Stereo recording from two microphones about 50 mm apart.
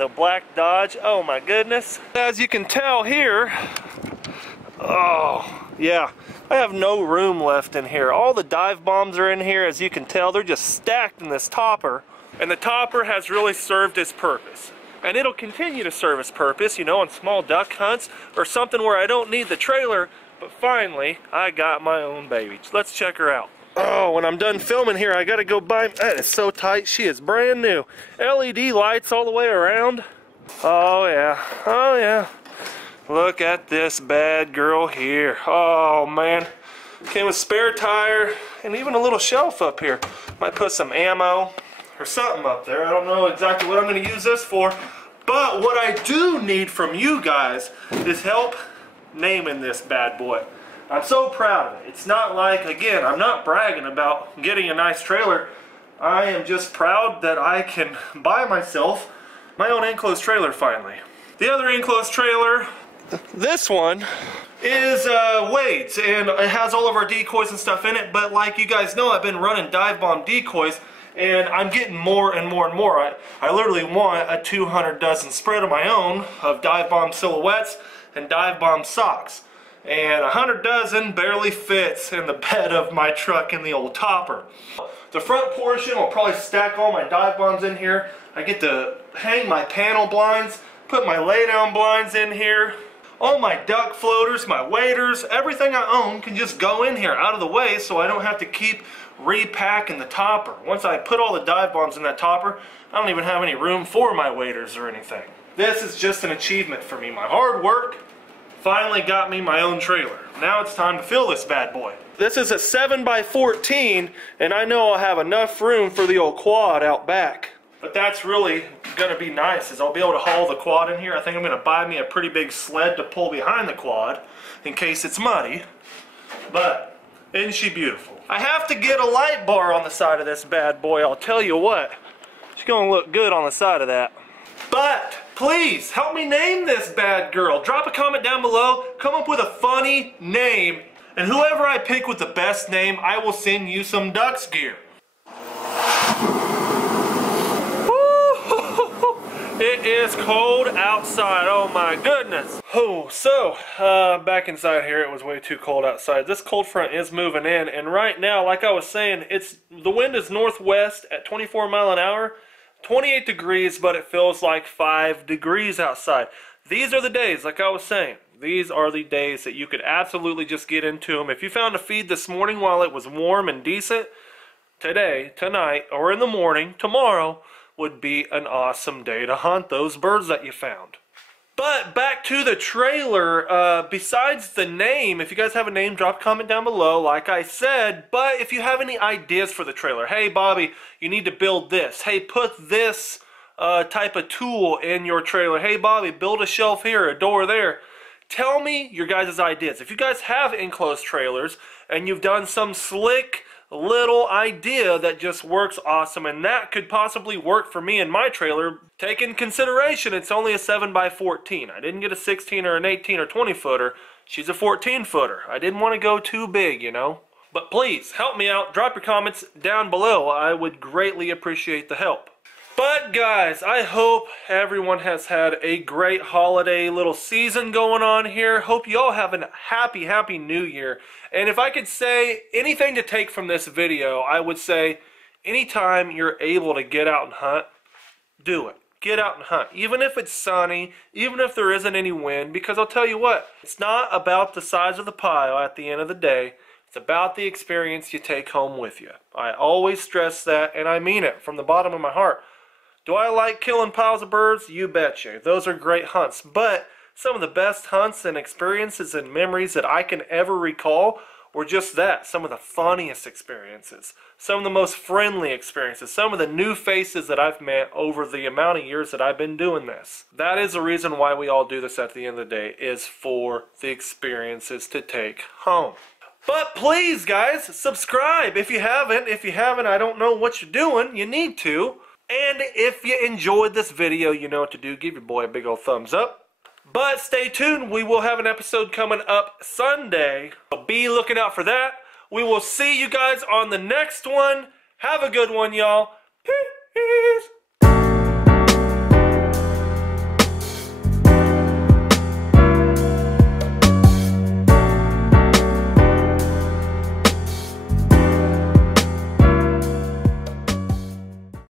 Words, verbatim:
The black Dodge, oh my goodness. As you can tell here, oh yeah, I have no room left in here. All the dive bombs are in here. As you can tell, they're just stacked in this topper. And the topper has really served its purpose. And it'll continue to serve its purpose, you know, on small duck hunts or something where I don't need the trailer. But finally, I got my own baby. Let's check her out. Oh, when I'm done filming here, I gotta go buy, that is so tight, she is brand new. L E D lights all the way around. Oh yeah, oh yeah. Look at this bad girl here. Oh man. Came with spare tire and even a little shelf up here. Might put some ammo or something up there. I don't know exactly what I'm gonna use this for. But what I do need from you guys is help naming this bad boy. I'm so proud of it. It's not like, again, I'm not bragging about getting a nice trailer. I am just proud that I can buy myself my own enclosed trailer finally. The other enclosed trailer, this one, is uh, Wade's, and it has all of our decoys and stuff in it, but like you guys know, I've been running dive bomb decoys, and I'm getting more and more and more. I, I literally want a two hundred dozen spread of my own of dive bomb silhouettes and dive bomb socks. And a hundred dozen barely fits in the bed of my truck in the old topper. The front portion will probably stack all my dive bombs in here. I get to hang my panel blinds, put my lay down blinds in here. All my duck floaters, my waders, everything I own can just go in here out of the way so I don't have to keep repacking the topper. Once I put all the dive bombs in that topper, I don't even have any room for my waders or anything. This is just an achievement for me. My hard work finally got me my own trailer. Now it's time to fill this bad boy. This is a seven by fourteen, and I know I'll have enough room for the old quad out back. But that's really gonna be nice, is I'll be able to haul the quad in here. I think I'm gonna buy me a pretty big sled to pull behind the quad in case it's muddy. But isn't she beautiful? I have to get a light bar on the side of this bad boy, I'll tell you what. She's gonna look good on the side of that. But please help me name this bad girl. Drop a comment down below, come up with a funny name, and whoever I pick with the best name, I will send you some Ducks gear. It is cold outside, oh my goodness. Oh, so uh, back inside here, it was way too cold outside. This cold front is moving in, and right now, like I was saying, it's the wind is northwest at twenty-four mile an hour. twenty-eight degrees, but it feels like five degrees outside. These are the days, like I was saying, these are the days that you could absolutely just get into them. If you found a feed this morning while it was warm and decent, today, tonight, or in the morning, tomorrow, would be an awesome day to hunt those birds that you found. But back to the trailer, uh, besides the name, if you guys have a name, drop a comment down below, like I said. But if you have any ideas for the trailer, hey Bobby, you need to build this. Hey, put this uh, type of tool in your trailer. Hey Bobby, build a shelf here, a door there. Tell me your guys' ideas. If you guys have enclosed trailers and you've done some slick little idea that just works awesome, and that could possibly work for me in my trailer, take in consideration it's only a seven by fourteen. I didn't get a sixteen or an eighteen or twenty footer. She's a fourteen footer. I didn't want to go too big, you know. But please help me out. Drop your comments down below. I would greatly appreciate the help. But guys, I hope everyone has had a great holiday little season going on here. Hope you all have a happy, happy new year. And if I could say anything to take from this video, I would say anytime you're able to get out and hunt, do it. Get out and hunt. Even if it's sunny, even if there isn't any wind, because I'll tell you what, it's not about the size of the pile at the end of the day. It's about the experience you take home with you. I always stress that, and I mean it from the bottom of my heart. Do I like killing piles of birds? You betcha. Those are great hunts. But some of the best hunts and experiences and memories that I can ever recall were just that. Some of the funniest experiences. Some of the most friendly experiences. Some of the new faces that I've met over the amount of years that I've been doing this. That is the reason why we all do this at the end of the day, is for the experiences to take home. But please, guys, subscribe if you haven't. If you haven't, I don't know what you're doing. You need to. And if you enjoyed this video, you know what to do. Give your boy a big old thumbs up. But stay tuned. We will have an episode coming up Sunday. So be looking out for that. We will see you guys on the next one. Have a good one, y'all. Peace.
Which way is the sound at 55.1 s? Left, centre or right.
Left.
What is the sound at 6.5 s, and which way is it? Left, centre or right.
Speech, centre.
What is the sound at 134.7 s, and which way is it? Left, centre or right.
Speech, centre.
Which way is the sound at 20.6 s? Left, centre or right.
Centre.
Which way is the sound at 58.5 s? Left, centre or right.
Centre.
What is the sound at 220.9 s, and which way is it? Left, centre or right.
Speech, centre.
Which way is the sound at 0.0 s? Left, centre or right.
Centre.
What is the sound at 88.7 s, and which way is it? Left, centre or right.
A man's voice, centre.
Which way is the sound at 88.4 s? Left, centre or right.
Centre.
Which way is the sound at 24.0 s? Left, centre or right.
Centre.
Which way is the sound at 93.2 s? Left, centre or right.
Centre.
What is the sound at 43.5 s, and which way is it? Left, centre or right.
Speech, left.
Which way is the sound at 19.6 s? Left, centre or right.
Centre.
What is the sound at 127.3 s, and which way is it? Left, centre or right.
Speech, centre.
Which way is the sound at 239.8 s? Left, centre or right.
Centre.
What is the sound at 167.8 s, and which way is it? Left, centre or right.
Speech, centre.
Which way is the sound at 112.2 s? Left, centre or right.
Left.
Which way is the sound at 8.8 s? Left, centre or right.
Right.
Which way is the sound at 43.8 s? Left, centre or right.
Centre.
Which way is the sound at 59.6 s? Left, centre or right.
Centre.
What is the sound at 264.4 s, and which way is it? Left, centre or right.
Speech, centre.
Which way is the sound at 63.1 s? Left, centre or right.
Right.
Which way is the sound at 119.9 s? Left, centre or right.
Centre.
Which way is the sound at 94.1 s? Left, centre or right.
Centre.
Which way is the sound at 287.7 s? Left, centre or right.
Centre.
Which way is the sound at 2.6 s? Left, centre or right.
Left.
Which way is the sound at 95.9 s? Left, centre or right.
Centre.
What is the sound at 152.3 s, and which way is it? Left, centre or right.
Speech, centre.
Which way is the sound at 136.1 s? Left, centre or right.
Left.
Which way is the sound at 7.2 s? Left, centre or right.
Right.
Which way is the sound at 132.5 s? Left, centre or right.
Left.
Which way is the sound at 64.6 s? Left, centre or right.
Centre.